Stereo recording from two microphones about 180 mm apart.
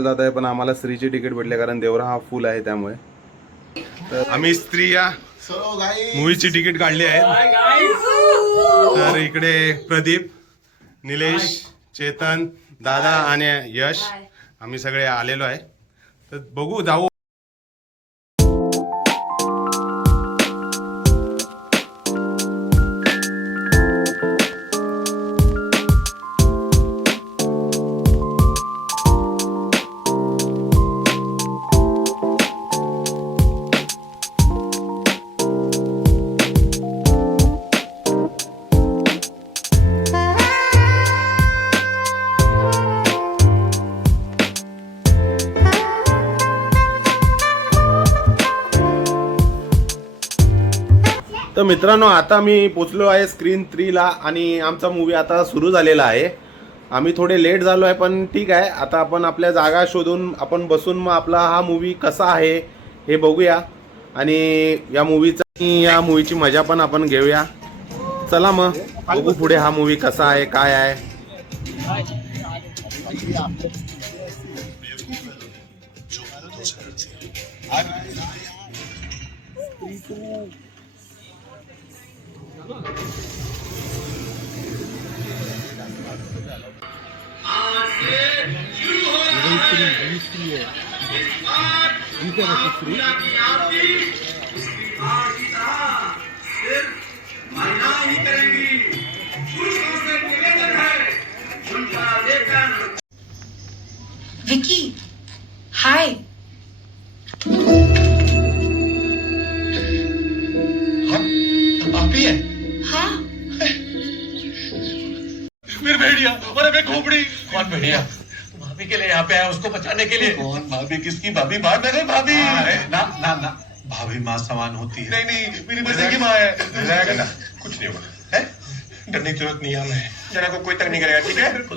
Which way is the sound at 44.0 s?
Centre (ahead or behind).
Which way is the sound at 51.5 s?
15° right (ahead or behind).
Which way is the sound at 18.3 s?
Centre (ahead or behind).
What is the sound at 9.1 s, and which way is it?
Speech, centre (ahead or behind).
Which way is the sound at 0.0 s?
10° right (ahead or behind).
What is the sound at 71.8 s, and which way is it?
Music, 30° left (ahead or behind).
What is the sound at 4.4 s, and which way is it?
Speech, 10° left (ahead or behind).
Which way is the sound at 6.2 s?
5° left (ahead or behind).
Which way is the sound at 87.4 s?
10° left (ahead or behind).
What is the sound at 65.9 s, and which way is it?
Speech, 15° right (ahead or behind).